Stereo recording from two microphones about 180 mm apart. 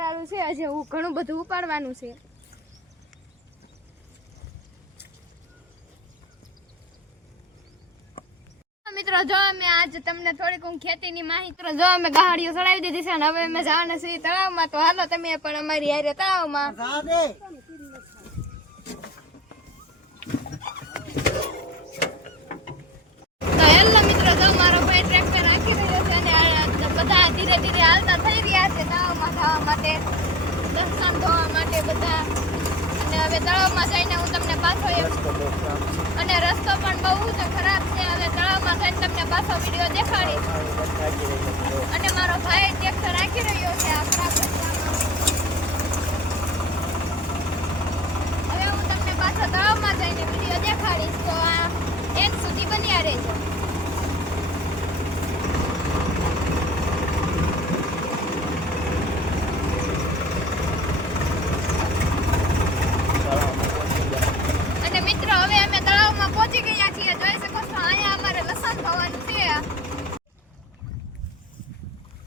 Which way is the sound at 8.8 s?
20° right (ahead or behind).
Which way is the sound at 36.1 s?
Centre (ahead or behind).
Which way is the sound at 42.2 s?
5° right (ahead or behind).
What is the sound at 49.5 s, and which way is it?
Vehicle, 10° right (ahead or behind).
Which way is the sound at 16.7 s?
25° left (ahead or behind).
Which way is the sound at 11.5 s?
10° right (ahead or behind).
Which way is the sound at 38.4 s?
5° right (ahead or behind).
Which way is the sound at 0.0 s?
20° right (ahead or behind).